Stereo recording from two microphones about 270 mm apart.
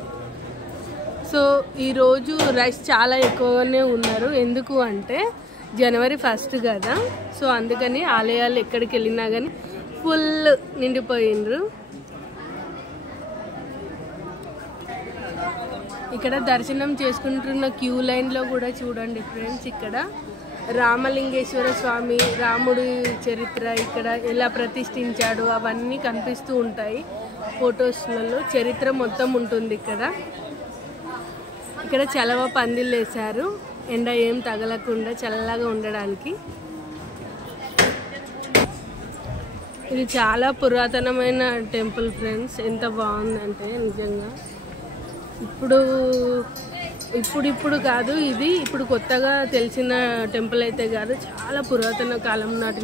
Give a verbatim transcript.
So ఈరోజు rush చాలా ఎక్కువగానే ఉన్నారు. ఎందుకు అంటే జనవరి ఫస్ట్ కదా, సో అందుకని ఆలయాలు ఎక్కడికి వెళ్ళినా కానీ ఫుల్ నిండిపోయిండ్రు. ఇక్కడ దర్శనం చేసుకుంటున్న క్యూ లైన్లో కూడా చూడండి ఫ్రెండ్స్, ఇక్కడ రామలింగేశ్వర స్వామి రాముడి చరిత్ర ఇక్కడ ఎలా ప్రతిష్ఠించాడు అవన్నీ కనిపిస్తూ ఉంటాయి ఫొటోస్లలో. చరిత్ర మొత్తం ఉంటుంది ఇక్కడ. ఇక్కడ చలవ పందిళ్ళు వేశారు ఎండ ఏం తగలకుండా చల్లగా ఉండడానికి. ఇది చాలా పురాతనమైన టెంపుల్ ఫ్రెండ్స్, ఎంత బాగుందంటే నిజంగా. ఇప్పుడు ఇప్పుడు ఇప్పుడు కాదు ఇది, ఇప్పుడు కొత్తగా తెలిసిన టెంపుల్ అయితే కాదు, చాలా పురాతన కాలం నాటి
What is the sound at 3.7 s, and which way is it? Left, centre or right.
Music, centre.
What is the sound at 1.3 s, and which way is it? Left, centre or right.
Speech, centre.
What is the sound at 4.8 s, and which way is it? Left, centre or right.
Speech, centre.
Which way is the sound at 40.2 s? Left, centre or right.
Centre.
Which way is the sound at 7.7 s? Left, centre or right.
Right.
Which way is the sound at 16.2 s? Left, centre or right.
Centre.